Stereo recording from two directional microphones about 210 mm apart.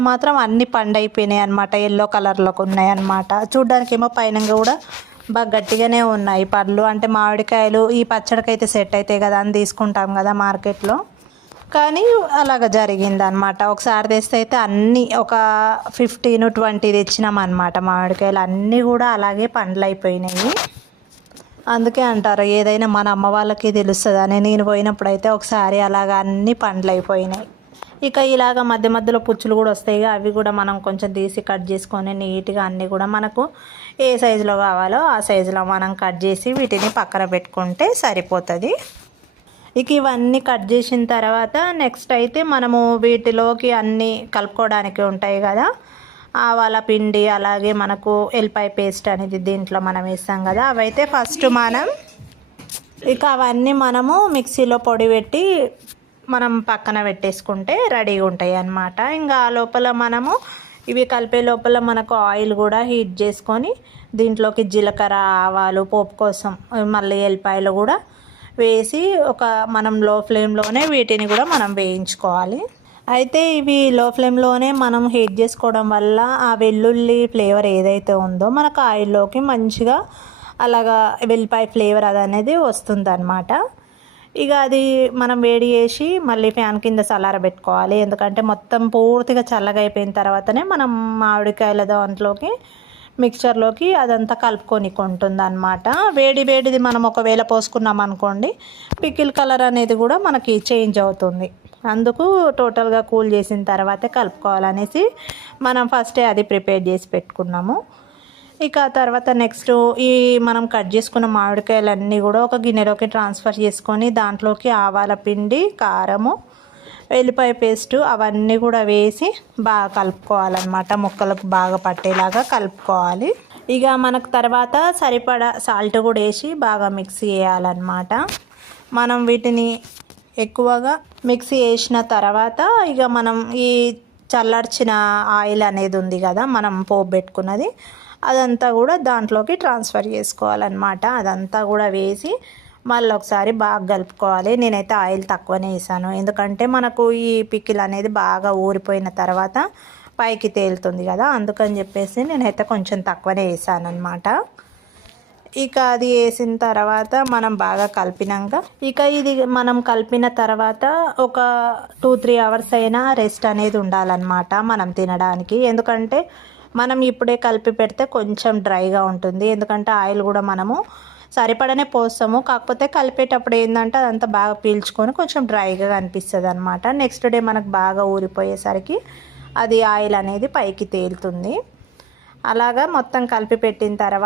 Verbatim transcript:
మాత్రం అన్ని పండైపోయినాయి అనమాట, ఎల్లో కలర్లోకి ఉన్నాయి అనమాట. చూడ్డానికి ఏమో పైన కూడా బాగా గట్టిగానే ఉన్నాయి పళ్ళు. అంటే మామిడికాయలు ఈ పచ్చడికైతే సెట్ అవుతాయి కదా అని తీసుకుంటాం కదా మార్కెట్లో, కానీ అలాగ జరిగింది అనమాట. ఒకసారి తెస్తే అయితే అన్నీ ఒక ఫిఫ్టీన్ ట్వంటీ తెచ్చినాం అనమాట మామిడికాయలు, అన్నీ కూడా అలాగే పండ్లు అయిపోయినాయి. అందుకే అంటారు ఏదైనా మన అమ్మ వాళ్ళకి తెలుస్తుందని. నేను పోయినప్పుడు అయితే ఒకసారి అలాగ అన్నీ పండ్లు అయిపోయినాయి. ఇక ఇలాగ మధ్య మధ్యలో పుచ్చులు కూడా వస్తాయి, అవి కూడా మనం కొంచెం తీసి కట్ చేసుకొని నీట్గా అన్నీ కూడా మనకు ఏ సైజులో కావాలో ఆ సైజులో మనం కట్ చేసి వీటిని పక్కన పెట్టుకుంటే సరిపోతుంది. ఇక ఇవన్నీ కట్ చేసిన తర్వాత నెక్స్ట్ అయితే మనము వీటిలోకి అన్నీ కలుపుకోవడానికి ఉంటాయి కదా, ఆవాల పిండి అలాగే మనకు ఎల్లిపాయ పేస్ట్ అనేది దీంట్లో మనం వేస్తాం కదా, అవైతే ఫస్ట్ మనం ఇక అవన్నీ మనము మిక్సీలో పొడి పెట్టి మనం పక్కన పెట్టేసుకుంటే రెడీగా ఉంటాయి అన్నమాట. ఇంకా ఆ లోపల మనము ఇవి కలిపే లోపల మనకు ఆయిల్ కూడా హీట్ చేసుకొని దీంట్లోకి జీలకర్ర ఆవాలు పోపు కోసం మళ్ళీ ఎల్లిపాయలు కూడా వేసి ఒక మనం లో ఫ్లేమ్లోనే వీటిని కూడా మనం వేయించుకోవాలి. అయితే ఇవి లో ఫ్లేమ్లోనే మనం హీట్ చేసుకోవడం వల్ల ఆ వెల్లుల్లి ఫ్లేవర్ ఏదైతే ఉందో మనకు ఆయిల్లోకి మంచిగా అలాగా వెల్లిపాయ ఫ్లేవర్ అది అనేది వస్తుంది అన్నమాట. ఇక అది మనం వేడి చేసి మళ్ళీ ఫ్యాన్ కింద చల్లారబెట్టుకోవాలి, ఎందుకంటే మొత్తం పూర్తిగా చల్లగా అయిపోయిన తర్వాతనే మనం మామిడికాయల దాంట్లోకి మిక్చర్లోకి అదంతా కలుపుకొనికి ఉంటుంది అన్నమాట. వేడి వేడిది మనం ఒకవేళ పోసుకున్నాం అనుకోండి పికిల్ కలర్ అనేది కూడా మనకి చేంజ్ అవుతుంది. అందుకు టోటల్గా కూల్ చేసిన తర్వాతే కలుపుకోవాలనేసి మనం ఫస్టే అది ప్రిపేర్ చేసి పెట్టుకున్నాము. ఇక తర్వాత నెక్స్ట్ ఈ మనం కట్ చేసుకున్న మామిడికాయలన్నీ కూడా ఒక గిన్నెలోకి ట్రాన్స్ఫర్ చేసుకొని దాంట్లోకి ఆవాల పిండి కారము వెల్లిపాయ పేస్టు అవన్నీ కూడా వేసి బాగా కలుపుకోవాలన్నమాట, ముక్కలకు బాగా పట్టేలాగా కలుపుకోవాలి. ఇక మనకు తర్వాత సరిపడా సాల్ట్ కూడా వేసి బాగా మిక్స్ చేయాలన్నమాట. మనం వీటిని ఎక్కువగా మిక్సీ వేసిన తర్వాత ఇక మనం ఈ చల్లార్చిన ఆయిల్ అనేది ఉంది కదా మనం పోపు పెట్టుకున్నది అదంతా కూడా దాంట్లోకి ట్రాన్స్ఫర్ చేసుకోవాలన్నమాట. అదంతా కూడా వేసి మళ్ళీ ఒకసారి బాగా కలుపుకోవాలి. నేనైతే ఆయిల్ తక్కువనే వేసాను, ఎందుకంటే మనకు ఈ పికిల్ అనేది బాగా ఊరిపోయిన తర్వాత పైకి తేలుతుంది కదా, అందుకని చెప్పేసి నేనైతే కొంచెం తక్కువనే వేసాను అనమాట. ఇక అది వేసిన తర్వాత మనం బాగా కలిపినాక ఇక ఇది మనం కలిపిన తర్వాత ఒక టూ త్రీ అవర్స్ అయినా రెస్ట్ అనేది ఉండాలన్నమాట మనం తినడానికి. ఎందుకంటే మనం ఇప్పుడే కలిపి పెడితే కొంచెం డ్రైగా ఉంటుంది, ఎందుకంటే ఆయిల్ కూడా మనము సరిపడనే పోస్తాము, కాకపోతే కలిపేటప్పుడు ఏంటంటే అదంతా బాగా పీల్చుకొని కొంచెం డ్రైగా అనిపిస్తుంది అనమాట. నెక్స్ట్ డే మనకు బాగా ఊరిపోయేసరికి అది ఆయిల్ అనేది పైకి తేలుతుంది. అలాగా మొత్తం కలిపి పెట్టిన తర్వాత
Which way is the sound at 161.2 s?
30° right (ahead or behind).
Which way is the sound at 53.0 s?
40° right (ahead or behind).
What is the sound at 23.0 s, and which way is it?
A woman's voice, 15° right (ahead or behind).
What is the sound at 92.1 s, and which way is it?
A woman's voice, 25° right (ahead or behind).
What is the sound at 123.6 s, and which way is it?
Speech, 30° right (ahead or behind).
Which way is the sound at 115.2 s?
25° right (ahead or behind).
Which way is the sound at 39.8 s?
35° right (ahead or behind).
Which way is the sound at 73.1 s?
35° right (ahead or behind).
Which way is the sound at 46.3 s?
15° right (ahead or behind).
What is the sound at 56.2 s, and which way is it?
A woman's voice, 15° right (ahead or behind).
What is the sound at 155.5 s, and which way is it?
A woman's voice, 15° right (ahead or behind).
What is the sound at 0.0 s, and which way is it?
A woman's voice, 15° right (ahead or behind).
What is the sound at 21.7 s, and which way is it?
A woman's voice, 15° right (ahead or behind).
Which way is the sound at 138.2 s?
20° right (ahead or behind).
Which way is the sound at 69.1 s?
20° right (ahead or behind).